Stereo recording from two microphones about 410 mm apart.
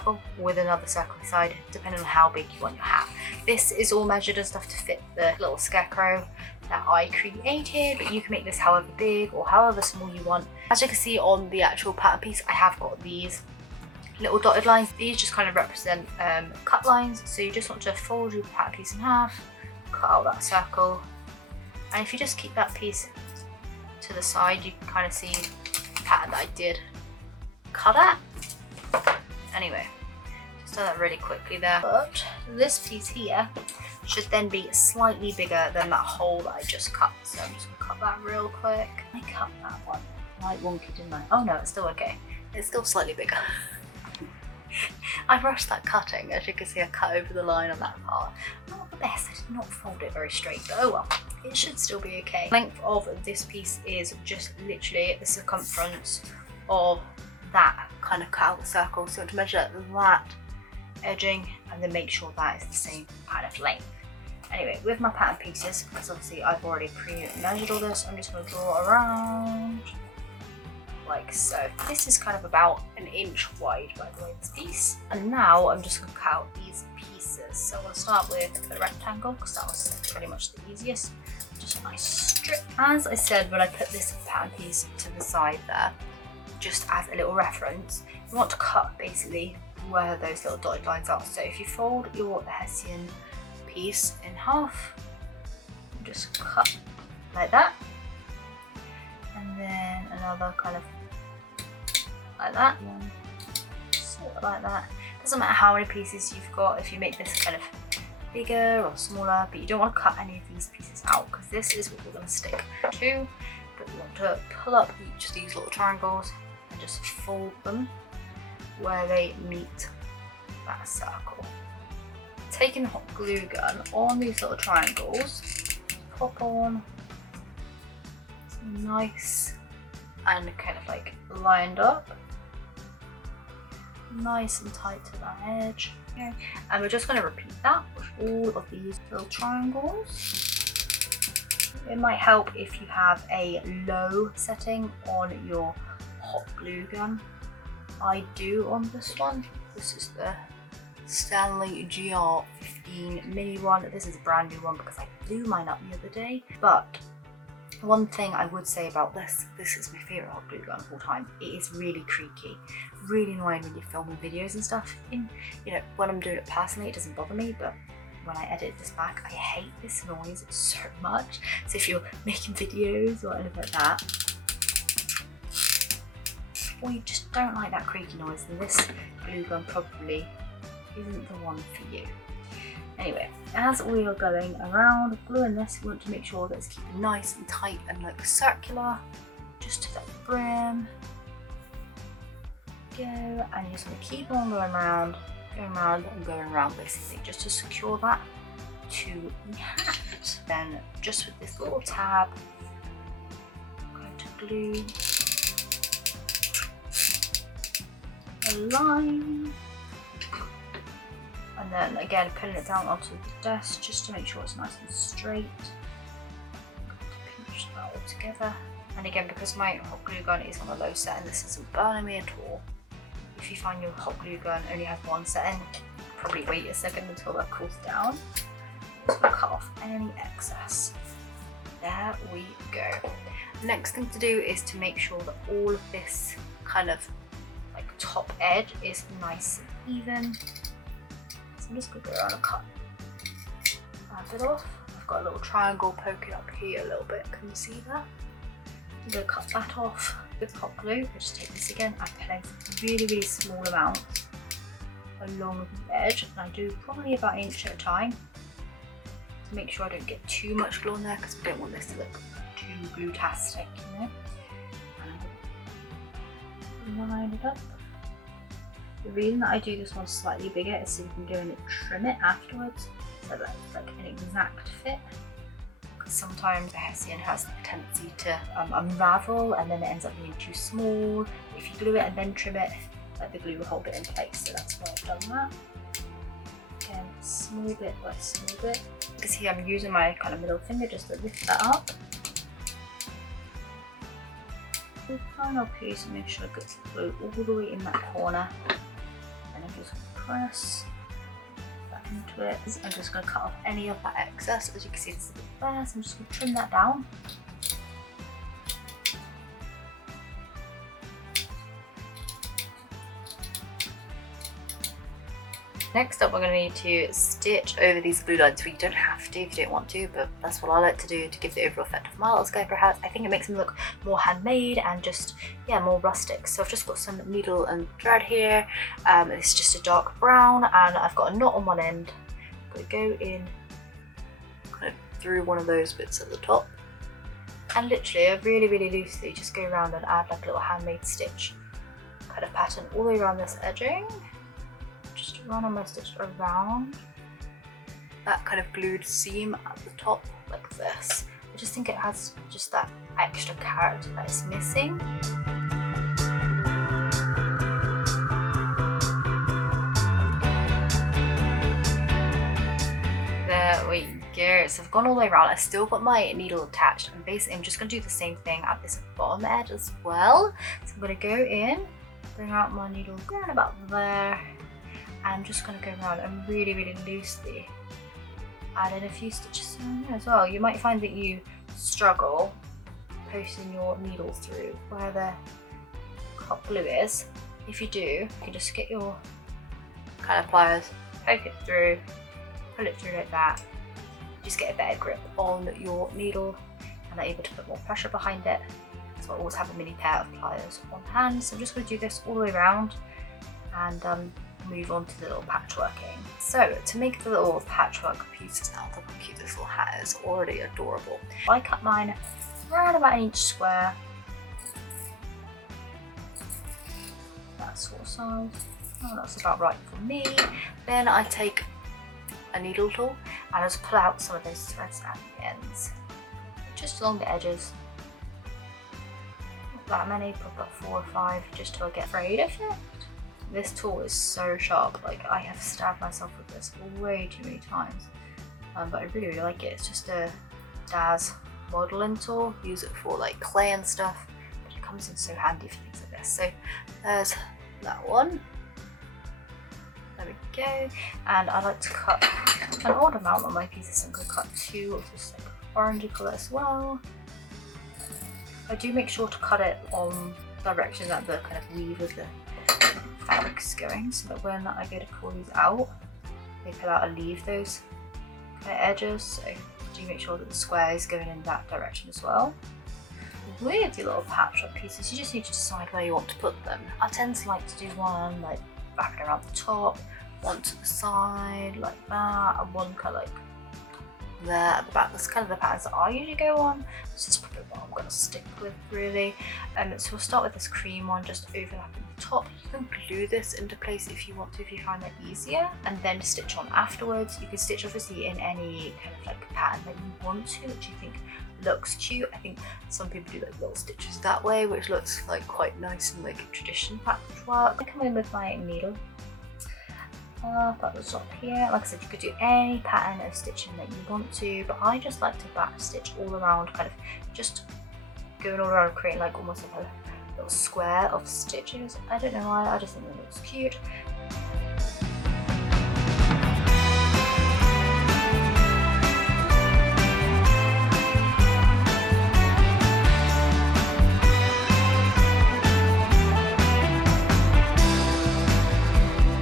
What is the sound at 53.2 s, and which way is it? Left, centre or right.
Speech, centre.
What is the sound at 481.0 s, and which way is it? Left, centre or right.
A woman's voice, centre.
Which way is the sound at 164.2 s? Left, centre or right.
Centre.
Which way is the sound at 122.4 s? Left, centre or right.
Centre.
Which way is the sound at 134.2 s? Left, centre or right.
Centre.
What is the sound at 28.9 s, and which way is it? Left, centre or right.
Chopping, centre.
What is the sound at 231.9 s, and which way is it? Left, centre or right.
Speech, centre.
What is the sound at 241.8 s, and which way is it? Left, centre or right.
Speech, centre.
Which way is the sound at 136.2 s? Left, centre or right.
Centre.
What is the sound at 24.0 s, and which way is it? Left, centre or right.
Speech, centre.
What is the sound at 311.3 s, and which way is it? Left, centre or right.
Music, centre.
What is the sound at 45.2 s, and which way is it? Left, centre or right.
Speech, centre.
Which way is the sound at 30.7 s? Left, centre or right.
Centre.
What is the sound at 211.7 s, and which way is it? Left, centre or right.
Speech, centre.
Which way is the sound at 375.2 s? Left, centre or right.
Centre.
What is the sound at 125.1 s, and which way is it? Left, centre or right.
Music, centre.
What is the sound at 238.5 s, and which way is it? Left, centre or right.
Speech, centre.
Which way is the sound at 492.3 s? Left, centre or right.
Centre.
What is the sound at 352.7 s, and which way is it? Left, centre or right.
Music, centre.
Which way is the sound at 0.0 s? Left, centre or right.
Centre.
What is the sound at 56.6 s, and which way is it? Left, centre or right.
Speech, centre.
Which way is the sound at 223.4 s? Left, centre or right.
Centre.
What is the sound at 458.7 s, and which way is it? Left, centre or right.
A woman's voice, centre.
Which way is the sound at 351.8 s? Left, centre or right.
Centre.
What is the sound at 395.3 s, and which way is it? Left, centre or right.
A woman's voice, centre.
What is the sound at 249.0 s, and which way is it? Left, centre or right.
Speech, centre.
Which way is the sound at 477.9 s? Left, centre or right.
Centre.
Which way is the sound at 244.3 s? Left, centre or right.
Centre.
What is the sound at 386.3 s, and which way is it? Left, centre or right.
A woman's voice, centre.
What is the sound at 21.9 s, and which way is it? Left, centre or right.
Speech, centre.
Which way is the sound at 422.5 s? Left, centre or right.
Centre.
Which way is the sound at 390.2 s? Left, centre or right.
Centre.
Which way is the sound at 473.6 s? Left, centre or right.
Centre.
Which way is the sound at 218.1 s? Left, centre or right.
Centre.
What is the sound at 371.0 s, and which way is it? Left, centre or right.
A woman's voice, centre.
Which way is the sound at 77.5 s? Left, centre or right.
Centre.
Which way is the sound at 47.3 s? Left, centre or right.
Centre.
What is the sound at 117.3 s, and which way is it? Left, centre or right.
Music, centre.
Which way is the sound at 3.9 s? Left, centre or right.
Centre.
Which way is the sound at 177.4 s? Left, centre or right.
Centre.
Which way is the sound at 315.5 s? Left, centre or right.
Centre.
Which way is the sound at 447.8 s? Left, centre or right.
Centre.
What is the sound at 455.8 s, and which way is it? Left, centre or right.
A woman's voice, centre.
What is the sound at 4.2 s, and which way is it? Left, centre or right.
A woman's voice, centre.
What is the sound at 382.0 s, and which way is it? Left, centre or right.
Speech, centre.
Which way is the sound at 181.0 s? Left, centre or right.
Centre.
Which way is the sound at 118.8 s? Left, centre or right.
Centre.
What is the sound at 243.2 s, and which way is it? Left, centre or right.
Music, centre.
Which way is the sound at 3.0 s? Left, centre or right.
Centre.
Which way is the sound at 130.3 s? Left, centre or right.
Centre.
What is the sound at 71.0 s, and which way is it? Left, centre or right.
Speech, centre.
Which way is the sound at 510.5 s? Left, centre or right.
Centre.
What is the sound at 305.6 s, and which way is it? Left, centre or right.
Speech, centre.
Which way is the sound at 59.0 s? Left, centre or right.
Centre.